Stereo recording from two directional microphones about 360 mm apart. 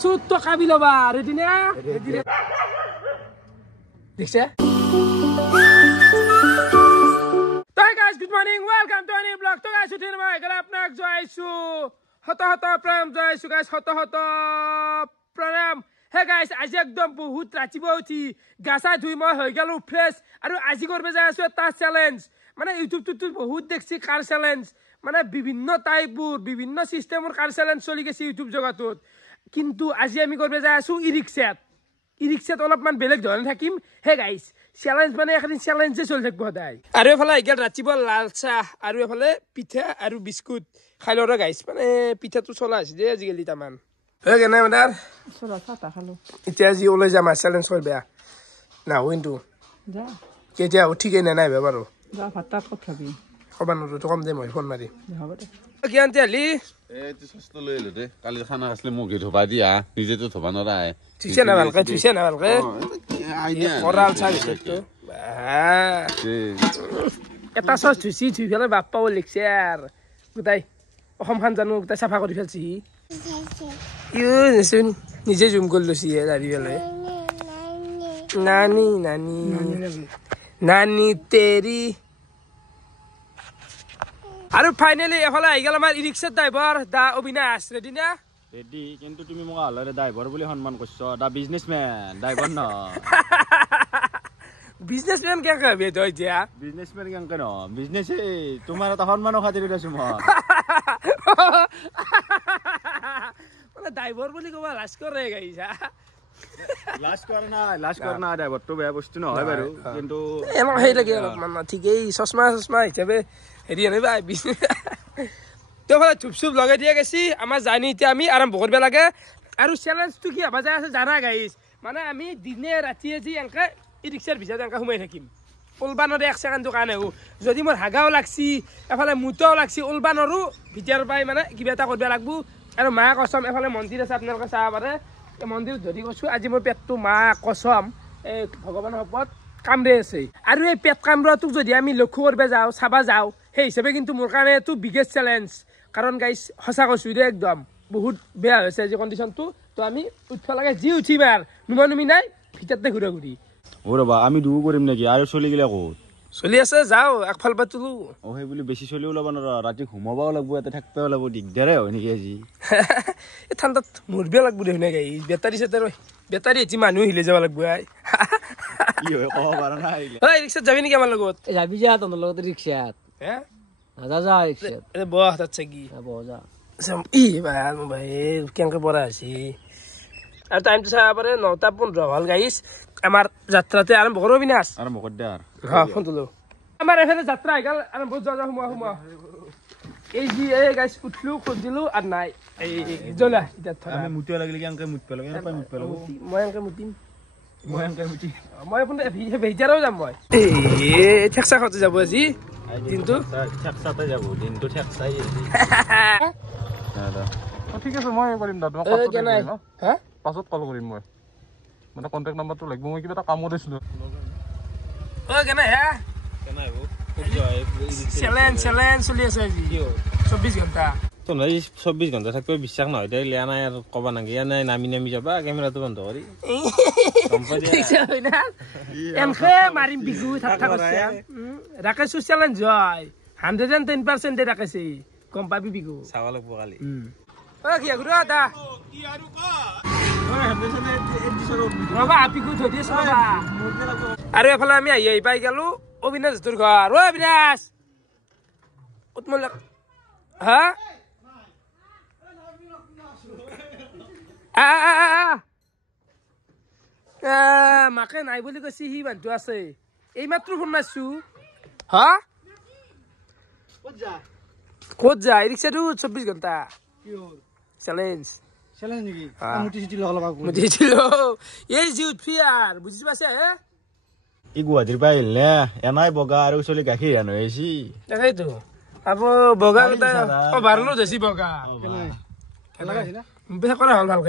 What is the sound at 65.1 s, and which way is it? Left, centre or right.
Speech, centre.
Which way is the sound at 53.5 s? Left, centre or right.
Centre.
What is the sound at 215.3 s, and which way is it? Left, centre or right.
Speech, centre.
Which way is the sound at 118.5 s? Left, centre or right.
Centre.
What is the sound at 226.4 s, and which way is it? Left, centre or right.
Speech, centre.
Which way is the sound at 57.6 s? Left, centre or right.
Centre.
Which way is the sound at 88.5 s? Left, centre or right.
Centre.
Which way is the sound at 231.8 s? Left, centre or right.
Centre.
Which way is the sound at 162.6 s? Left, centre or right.
Centre.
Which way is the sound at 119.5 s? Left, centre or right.
Centre.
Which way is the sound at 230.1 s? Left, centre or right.
Right.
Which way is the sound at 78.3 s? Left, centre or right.
Centre.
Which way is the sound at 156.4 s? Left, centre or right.
Centre.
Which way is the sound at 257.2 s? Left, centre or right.
Centre.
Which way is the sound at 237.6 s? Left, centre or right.
Centre.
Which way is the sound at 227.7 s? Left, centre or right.
Right.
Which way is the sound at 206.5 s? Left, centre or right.
Centre.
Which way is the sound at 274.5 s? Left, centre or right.
Centre.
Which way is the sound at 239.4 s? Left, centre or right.
Right.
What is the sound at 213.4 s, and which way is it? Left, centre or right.
Speech, centre.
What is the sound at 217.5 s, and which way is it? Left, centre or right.
Speech, centre.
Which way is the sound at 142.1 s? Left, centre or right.
Centre.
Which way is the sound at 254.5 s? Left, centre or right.
Centre.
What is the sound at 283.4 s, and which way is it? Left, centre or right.
Speech, centre.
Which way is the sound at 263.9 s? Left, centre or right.
Centre.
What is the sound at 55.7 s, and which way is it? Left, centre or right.
Speech, centre.